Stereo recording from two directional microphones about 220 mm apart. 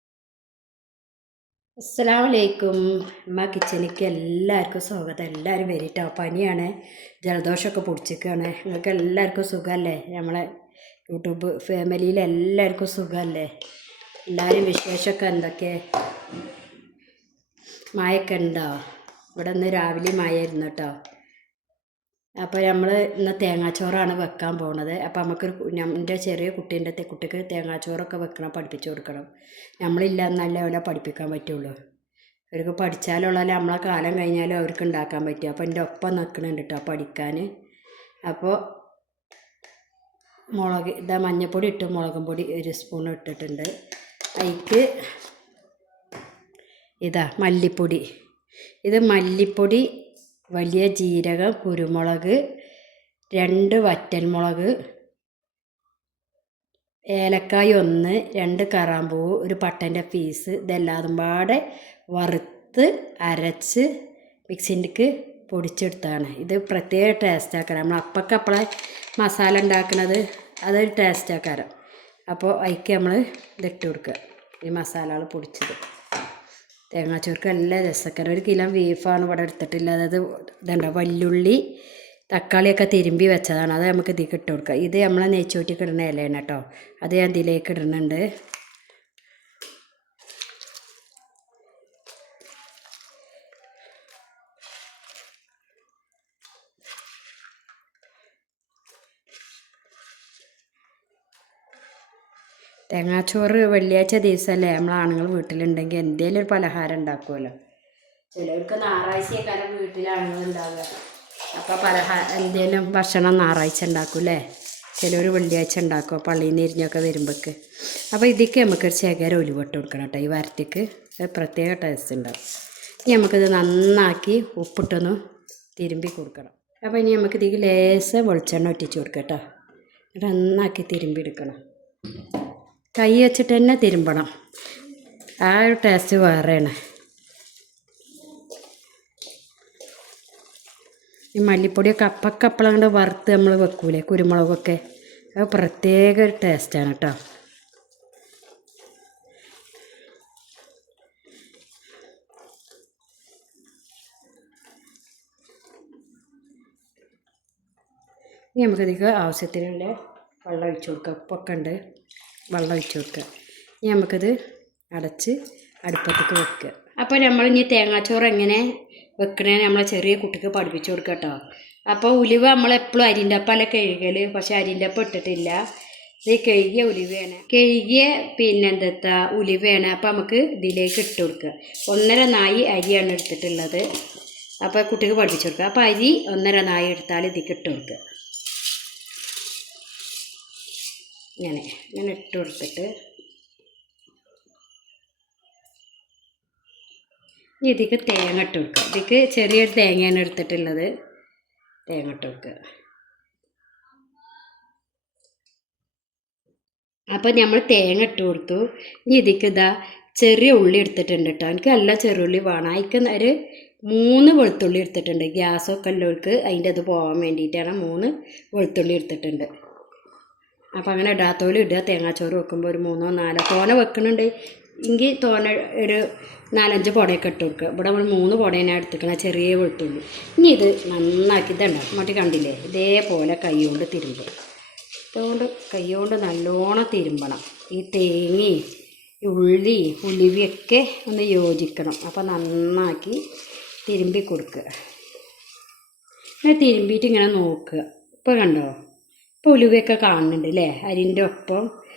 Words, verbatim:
അസ്സലാമലൈക്കും. അമ്മ കിച്ചണിക്ക് എല്ലാവർക്കും സ്വാഗതം. എല്ലാവരും വരിട്ടോ. പനിയാണ്, ജലദോഷമൊക്കെ പൊടിച്ചിരിക്കുകയാണ്. നിങ്ങൾക്ക് എല്ലാവർക്കും സുഖമല്ലേ? നമ്മളെ യൂട്യൂബ് ഫാമിലിയിൽ എല്ലാവർക്കും സുഖമല്ലേ? എല്ലാവരും വിശേഷമൊക്കെ എന്തൊക്കെ? മഴയൊക്കെ ഉണ്ടോ? ഇവിടെ നിന്ന് രാവിലെ മഴയായിരുന്നു കേട്ടോ. അപ്പോൾ നമ്മൾ ഇന്ന് തേങ്ങാച്ചോറാണ് വെക്കാൻ പോണത്. അപ്പോൾ നമുക്കൊരു എൻ്റെ ചെറിയ കുട്ടീൻ്റെ കുട്ടിക്ക് തേങ്ങാച്ചോറൊക്കെ വെക്കണം, പഠിപ്പിച്ചു കൊടുക്കണം. നമ്മളില്ല എന്നല്ല അവനെ പഠിപ്പിക്കാൻ പറ്റുള്ളൂ. അവർക്ക് പഠിച്ചാലുള്ളതല്ലേ നമ്മളെ കാലം കഴിഞ്ഞാലും അവർക്ക് ഉണ്ടാക്കാൻ പറ്റും. അപ്പോൾ എൻ്റെ ഒപ്പം നിൽക്കണുണ്ട് കേട്ടോ പഠിക്കാൻ. അപ്പോൾ മുളക് ഇതാ മഞ്ഞൾപ്പൊടി ഇട്ട് മുളകും പൊടി ഒരു സ്പൂൺ ഇട്ടിട്ടുണ്ട്. അതിക്ക് ഇതാ മല്ലിപ്പൊടി, ഇത് മല്ലിപ്പൊടി, വലിയ ജീരകം, കുരുമുളക്, രണ്ട് വറ്റൽമുളക്, ഏലക്കായ ഒന്ന്, രണ്ട് കറാമ്പൂവ്, ഒരു പട്ടൻ്റെ പീസ്, ഇതെല്ലാതും പാടെ വറുത്ത് അരച്ച് മിക്സിക്ക് പൊടിച്ചെടുത്താണ്. ഇത് പ്രത്യേക ടേസ്റ്റ് ആക്കാരം. നമ്മൾ അപ്പക്കപ്പളെ മസാല ഉണ്ടാക്കുന്നത് അതൊരു ടേസ്റ്റ് ആക്കാരം. അപ്പോൾ അതിക്ക് നമ്മൾ ഇതിട്ട് കൊടുക്കുക, ഈ മസാലകൾ പൊടിച്ചത്. തേങ്ങാച്ചോർക്ക് നല്ല രസക്കാരം. ഒരു കിലോ ബീഫാണ് ഇവിടെ എടുത്തിട്ടില്ല. അതായത് ഇതുണ്ടോ വല്ലുള്ളി തക്കാളിയൊക്കെ തിരുമ്പി വെച്ചതാണ്. അത് നമുക്ക് ഇതിലേക്ക് ഇട്ട് കൊടുക്കുക. ഇത് നമ്മളെ നെയ്ച്ചോറ്റിക്ക് ഇടുന്ന ഇലയാണ് കേട്ടോ. അത് ഞാൻ ഇതിലേക്ക് ഇടുന്നുണ്ട്. തേങ്ങാച്ചോറ് വെള്ളിയാഴ്ച ദിവസമല്ലേ നമ്മൾ ആണുങ്ങൾ വീട്ടിലുണ്ടെങ്കിൽ എന്തെങ്കിലും ഒരു പലഹാരം ഉണ്ടാക്കുമല്ലോ. ചിലർക്ക് ഞായറാഴ്ചക്കാലം വീട്ടിലാണുങ്ങൾ ഉണ്ടാവുക. അപ്പോൾ പലഹാരം എന്തെങ്കിലും ഭക്ഷണം ഞായറാഴ്ച ഉണ്ടാക്കും അല്ലേ. ചിലർ വെള്ളിയാഴ്ച ഉണ്ടാക്കും പള്ളിയിൽ നിന്ന് ഇരിഞ്ഞൊക്കെ വരുമ്പോഴേക്ക്. അപ്പോൾ ഇതിക്ക് നമുക്കൊരു ശേഖരം ഒലിവിട്ട് കൊടുക്കണം കേട്ടോ. ഈ വരട്ടിക്ക് പ്രത്യേക ടേസ്റ്റ് ഉണ്ടാവും. ഇനി നമുക്കിത് നന്നാക്കി ഉപ്പിട്ടൊന്ന് തിരുമ്പി കൊടുക്കണം. അപ്പോൾ ഇനി നമുക്ക് ഇതിക്ക് ലേശ വെളിച്ചെണ്ണ ഒറ്റിച്ച് കൊടുക്കാം കേട്ടോ. നന്നാക്കി തിരുമ്പി എടുക്കണം. കൈ വെച്ചിട്ട് തന്നെ തിരുമ്പണം. ആ ഒരു ടേസ്റ്റ് വേറെയാണ്. ഈ മല്ലിപ്പൊടിയൊക്കെ അപ്പക്കപ്പളം കൊണ്ട് വറുത്ത് നമ്മൾ വെക്കൂലേ, കുരുമുളകൊക്കെ, അത് പ്രത്യേക ഒരു ടേസ്റ്റാണ് കേട്ടോ. ഇനി നമുക്കതിലേക്ക് ആവശ്യത്തിനുള്ള വെള്ളം ഒഴിച്ച് കൊടുക്കുക. ഉപ്പൊക്കെ ഉണ്ട്, വെള്ളം ഒഴിച്ച് കൊടുക്കുക. ഇനി നമുക്കത് അടച്ച് അടുപ്പത്തേക്ക് വെക്കുക. അപ്പോൾ നമ്മൾ ഇനി തേങ്ങാച്ചോറ് എങ്ങനെ വെക്കണേ നമ്മളെ ചെറിയ കുട്ടിക്ക് പഠിപ്പിച്ചു കൊടുക്കുക കേട്ടോ. അപ്പോൾ ഉലുവ നമ്മളെപ്പോഴും അരിൻ്റെ അപ്പല്ല കഴുകൽ, പക്ഷേ അരിൻ്റെ അപ്പം ഇട്ടിട്ടില്ല. ഇത് കഴുകിയ ഉലുവയാണ്, കഴുകിയ പിന്നെന്താ ഉലുവയാണ്. അപ്പോൾ നമുക്ക് ഇതിലേക്ക് ഇട്ട് കൊടുക്കുക. ഒന്നര നായി അരിയാണ് എടുത്തിട്ടുള്ളത്. അപ്പോൾ കുട്ടിക്ക് പഠിപ്പിച്ചു കൊടുക്കുക. അപ്പോൾ അരി ഒന്നര നായി എടുത്താൽ ഇതിലേക്ക് ഇട്ട് കൊടുക്കുക. ഇങ്ങനെ ഇങ്ങനെ ഇട്ട് കൊടുത്തിട്ട് ഇതിക്ക് തേങ്ങ ഇട്ട് കൊടുക്കുക. ഇതിക്ക് ചെറിയൊരു തേങ്ങയാണ് എടുത്തിട്ടുള്ളത്. തേങ്ങ ഇട്ട് കൊടുക്കുക. അപ്പോൾ നമ്മൾ തേങ്ങ ഇട്ട് കൊടുത്തു. ഇനി ഇതിക്ക് ഇതാ ചെറിയ ഉള്ളി എടുത്തിട്ടുണ്ട് കേട്ടോ. എനിക്ക് നല്ല ചെറുള്ളി വേണം. അതിക്ക് ഒരു മൂന്ന് വെളുത്തുള്ളി എടുത്തിട്ടുണ്ട്. ഗ്യാസൊക്കെ ഉള്ളവർക്ക് അതിൻ്റെ അത് പോകാൻ വേണ്ടിയിട്ടാണ് മൂന്ന് വെളുത്തുള്ളി എടുത്തിട്ടുണ്ട്. അപ്പോൾ അങ്ങനെ ഇടാത്തോലും ഇടുക. തേങ്ങാച്ചോറ് വെക്കുമ്പോൾ ഒരു മൂന്നോ നാലോ തോന വെക്കുന്നുണ്ട് എങ്കിൽ തോന ഒരു നാലഞ്ച് പുടയൊക്കെ ഇട്ട് കൊടുക്കുക. ഇവിടെ നമ്മൾ മൂന്ന് പുടേനെ എടുത്തിക്കണം, ചെറിയ വെളുത്തുള്ളി. ഇനി ഇത് നന്നാക്കി ഇതുണ്ടാവും മട്ടി കണ്ടില്ലേ, ഇതേപോലെ കൈ കൊണ്ട് തിരുമ്പും. അതുകൊണ്ട് കൈ കൊണ്ട് നല്ലോണം തിരുമ്പണം. ഈ തേങ്ങയും ഉള്ളി ഉലുവയൊക്കെ ഒന്ന് യോജിക്കണം. അപ്പോൾ നന്നാക്കി തിരുമ്പി കൊടുക്കുക. ഇങ്ങനെ തിരുമ്പിയിട്ട് ഇങ്ങനെ നോക്കുക. ഇപ്പോൾ കണ്ടോ, ഇപ്പോൾ ഉലുവയൊക്കെ കാണുന്നുണ്ട് അല്ലേ അരിൻ്റെ ഒപ്പം.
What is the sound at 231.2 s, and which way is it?
Speech, 50° left (ahead or behind).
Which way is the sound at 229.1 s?
45° left (ahead or behind).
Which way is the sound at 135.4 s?
50° right (ahead or behind).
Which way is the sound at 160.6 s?
50° right (ahead or behind).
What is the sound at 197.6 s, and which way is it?
Speech, 50° left (ahead or behind).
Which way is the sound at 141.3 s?
50° right (ahead or behind).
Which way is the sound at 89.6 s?
10° left (ahead or behind).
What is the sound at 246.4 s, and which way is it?
A woman's voice, 45° left (ahead or behind).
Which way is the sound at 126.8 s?
50° right (ahead or behind).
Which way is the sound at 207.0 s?
40° left (ahead or behind).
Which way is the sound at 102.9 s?
40° right (ahead or behind).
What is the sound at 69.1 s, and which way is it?
A woman's voice, 40° right (ahead or behind).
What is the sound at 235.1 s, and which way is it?
Speech, 45° left (ahead or behind).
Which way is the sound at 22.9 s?
35° right (ahead or behind).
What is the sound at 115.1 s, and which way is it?
Speech, 40° right (ahead or behind).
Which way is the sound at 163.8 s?
45° right (ahead or behind).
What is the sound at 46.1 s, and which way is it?
A woman's voice, 30° right (ahead or behind).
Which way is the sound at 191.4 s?
45° left (ahead or behind).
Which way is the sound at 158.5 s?
50° right (ahead or behind).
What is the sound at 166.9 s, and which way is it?
A woman's voice, 45° left (ahead or behind).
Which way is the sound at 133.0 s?
45° right (ahead or behind).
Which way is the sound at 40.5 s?
30° right (ahead or behind).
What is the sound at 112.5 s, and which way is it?
A woman's voice, 50° right (ahead or behind).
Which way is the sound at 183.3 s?
40° left (ahead or behind).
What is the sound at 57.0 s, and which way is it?
A woman's voice, 30° right (ahead or behind).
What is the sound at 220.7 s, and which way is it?
Speech, 45° left (ahead or behind).